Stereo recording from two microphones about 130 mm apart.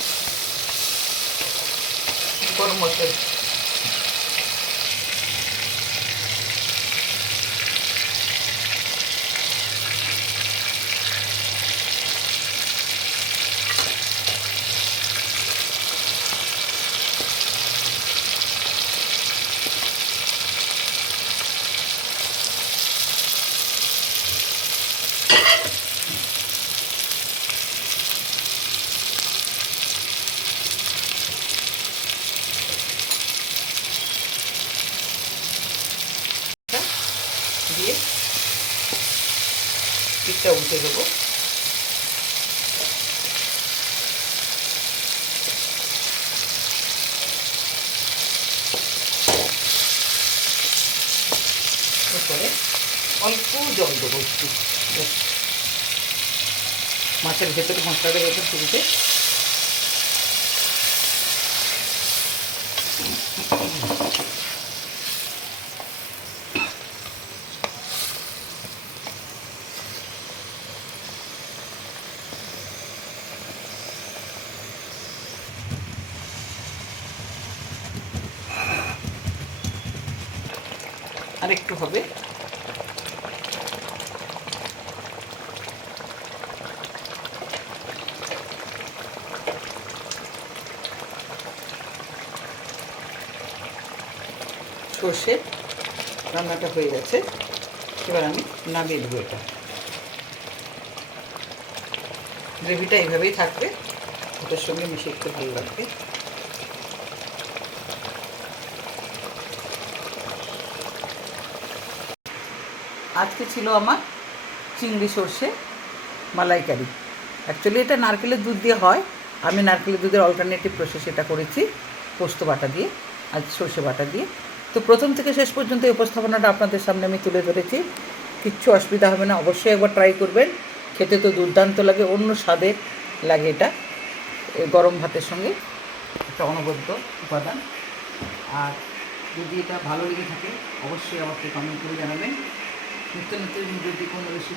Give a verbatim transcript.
গরম মশলা দিয়ে পিঠটা উল্টে দেবো। তারপরে অল্প জল দেবো একটু, মাছের ভেতরে মশলাটা ভেতরে শুরুতে আর একটু হবে। সর্ষে রান্নাটা হয়ে গেছে, এবার আমি নামিয়ে দেবো। এটা গ্রেভিটা এইভাবেই থাকবে, ওটার সঙ্গে মিশে একটু ভালো লাগবে। আজকে ছিল আমার চিংড়ি সর্ষে মালাইকারি। অ্যাকচুয়ালি এটা নারকেলের দুধ দিয়ে হয়, আমি নারকেলের দুধের অল্টারনেটিভ প্রসেস এটা করেছি পোস্ত বাটা দিয়ে, আজ সর্ষে বাটা দিয়ে। তো প্রথম থেকে শেষ পর্যন্ত এই উপস্থাপনাটা আপনাদের সামনে আমি তুলে ধরেছি, কিচ্ছু অসুবিধা হবে না, অবশ্যই একবার ট্রাই করবেন। খেতে তো দুর্দান্ত লাগে, অন্য স্বাদের লাগে এটা গরম ভাতের সঙ্গে, একটা অনবদ্য উপাদান। আর যদি এটা ভালো লেগে থাকে অবশ্যই আমাকে কমেন্ট করে জানাবেন। নিত্য নতুন যদি কোনো রেসিপি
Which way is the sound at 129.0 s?
20° left (ahead or behind).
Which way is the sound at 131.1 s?
30° left (ahead or behind).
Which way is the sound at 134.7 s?
10° left (ahead or behind).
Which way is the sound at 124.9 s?
30° left (ahead or behind).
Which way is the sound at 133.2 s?
10° left (ahead or behind).